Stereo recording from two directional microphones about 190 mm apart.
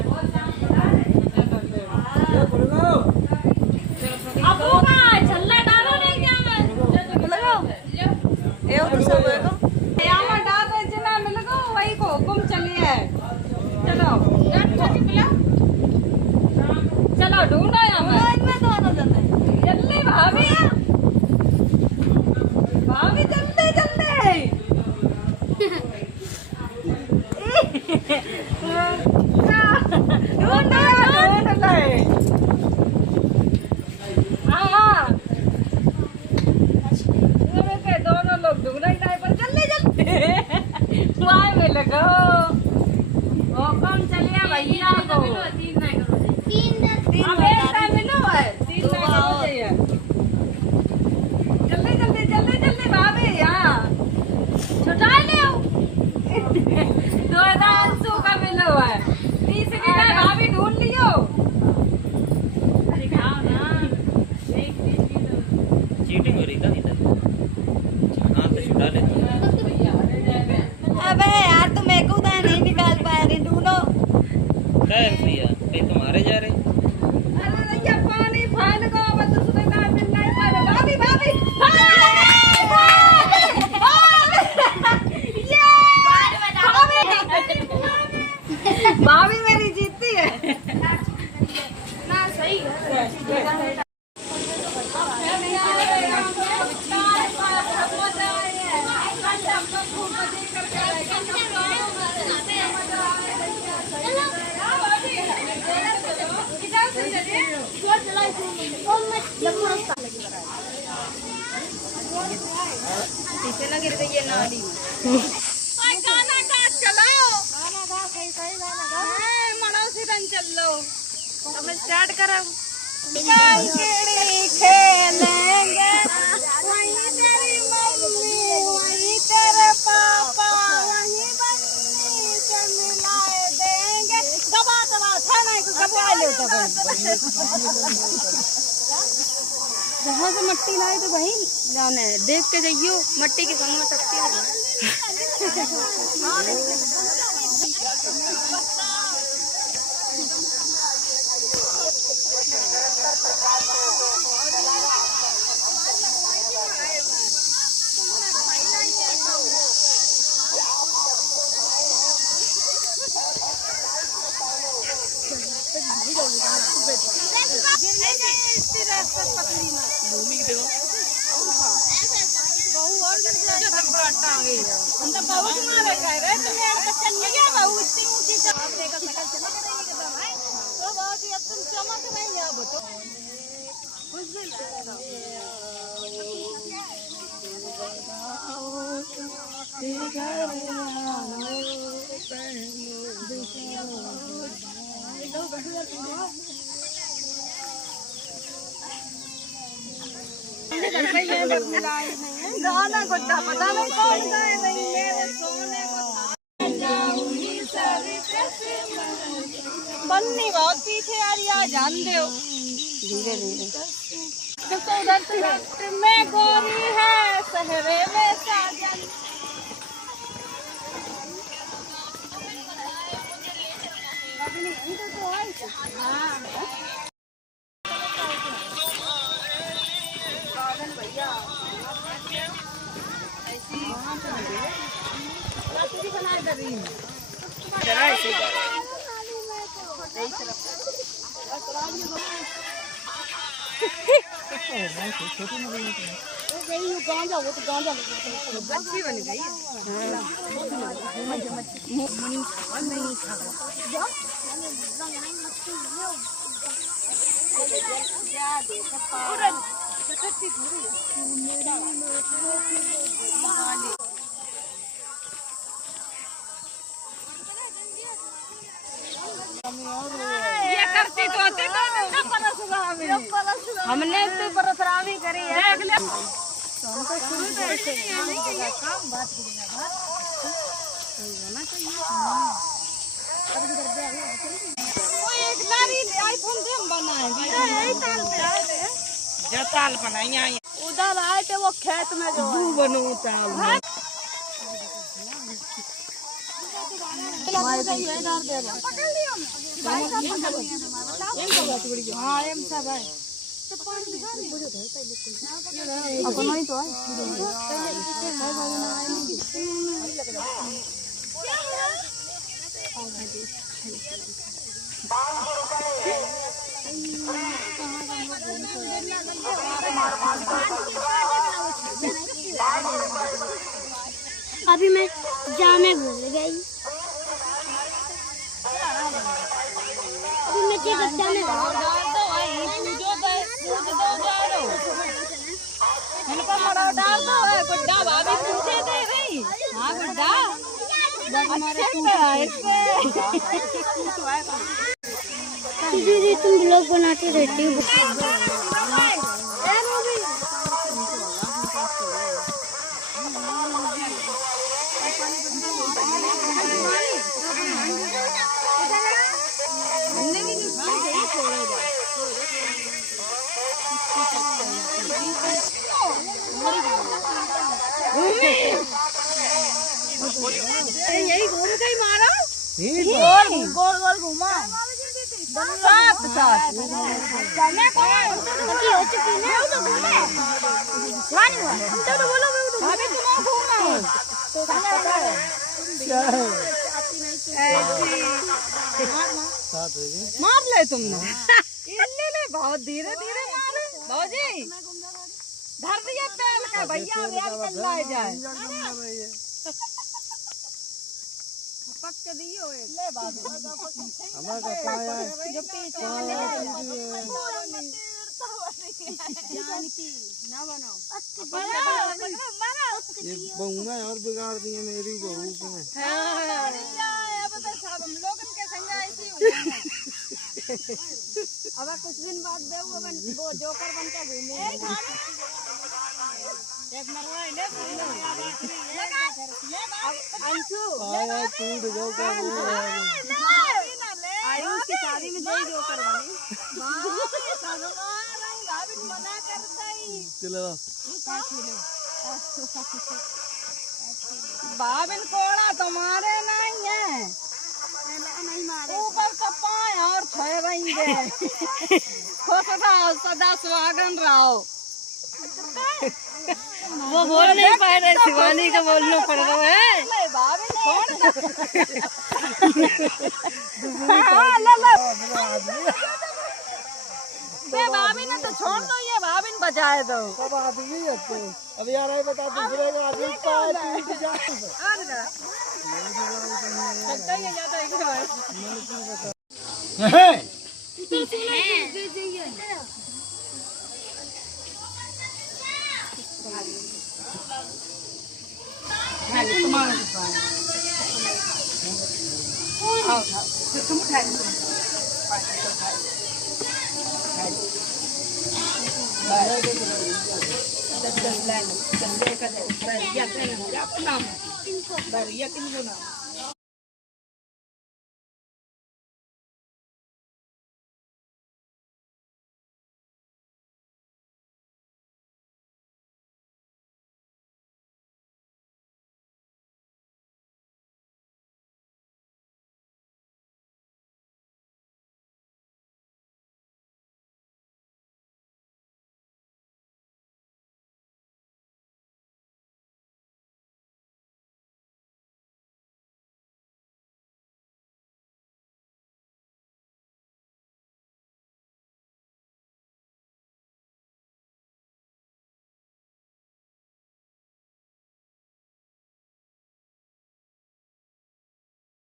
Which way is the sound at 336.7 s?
15° right (ahead or behind).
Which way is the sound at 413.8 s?
30° right (ahead or behind).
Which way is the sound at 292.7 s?
45° left (ahead or behind).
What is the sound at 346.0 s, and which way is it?
Speech, 40° right (ahead or behind).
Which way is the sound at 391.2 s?
50° left (ahead or behind).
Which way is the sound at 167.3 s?
20° right (ahead or behind).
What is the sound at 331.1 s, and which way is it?
Speech, 40° left (ahead or behind).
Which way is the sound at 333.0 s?
25° right (ahead or behind).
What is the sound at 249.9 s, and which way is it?
Speech, 45° left (ahead or behind).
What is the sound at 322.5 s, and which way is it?
Cricket, centre (ahead or behind).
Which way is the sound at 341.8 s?
30° right (ahead or behind).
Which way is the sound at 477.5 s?
40° left (ahead or behind).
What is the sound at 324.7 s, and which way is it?
Speech, 65° left (ahead or behind).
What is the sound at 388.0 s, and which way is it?
Music, 45° left (ahead or behind).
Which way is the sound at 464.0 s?
50° right (ahead or behind).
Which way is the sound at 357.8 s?
50° right (ahead or behind).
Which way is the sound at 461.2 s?
40° right (ahead or behind).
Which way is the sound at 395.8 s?
45° right (ahead or behind).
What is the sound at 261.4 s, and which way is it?
Speech, 35° left (ahead or behind).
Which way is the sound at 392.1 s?
45° right (ahead or behind).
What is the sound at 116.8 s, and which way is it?
Snake, 50° left (ahead or behind).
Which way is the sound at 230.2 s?
15° left (ahead or behind).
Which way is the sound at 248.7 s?
15° left (ahead or behind).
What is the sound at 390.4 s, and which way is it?
Speech, 60° right (ahead or behind).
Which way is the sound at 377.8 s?
50° right (ahead or behind).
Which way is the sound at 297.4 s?
Centre (ahead or behind).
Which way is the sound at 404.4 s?
20° right (ahead or behind).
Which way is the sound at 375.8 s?
60° right (ahead or behind).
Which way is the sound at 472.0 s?
25° right (ahead or behind).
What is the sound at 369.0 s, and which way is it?
Snake, 45° right (ahead or behind).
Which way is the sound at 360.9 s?
45° right (ahead or behind).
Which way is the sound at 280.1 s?
25° left (ahead or behind).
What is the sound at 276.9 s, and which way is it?
Cricket, 5° left (ahead or behind).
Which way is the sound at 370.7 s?
60° right (ahead or behind).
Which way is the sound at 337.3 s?
20° right (ahead or behind).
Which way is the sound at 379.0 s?
45° left (ahead or behind).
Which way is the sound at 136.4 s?
20° right (ahead or behind).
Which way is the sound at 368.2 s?
35° left (ahead or behind).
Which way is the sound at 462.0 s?
70° right (ahead or behind).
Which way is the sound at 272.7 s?
5° left (ahead or behind).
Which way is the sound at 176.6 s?
45° right (ahead or behind).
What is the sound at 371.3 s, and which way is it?
Speech, 45° left (ahead or behind).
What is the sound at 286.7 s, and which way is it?
Speech, 30° left (ahead or behind).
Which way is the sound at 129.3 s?
15° left (ahead or behind).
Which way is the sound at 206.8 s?
35° left (ahead or behind).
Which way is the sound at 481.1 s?
55° right (ahead or behind).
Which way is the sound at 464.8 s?
10° right (ahead or behind).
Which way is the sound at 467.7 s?
5° right (ahead or behind).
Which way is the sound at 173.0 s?
20° right (ahead or behind).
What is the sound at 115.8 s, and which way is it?
Snake, 30° left (ahead or behind).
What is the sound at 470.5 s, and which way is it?
Speech, 35° right (ahead or behind).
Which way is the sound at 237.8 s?
10° right (ahead or behind).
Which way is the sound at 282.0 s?
10° left (ahead or behind).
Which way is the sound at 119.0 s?
50° right (ahead or behind).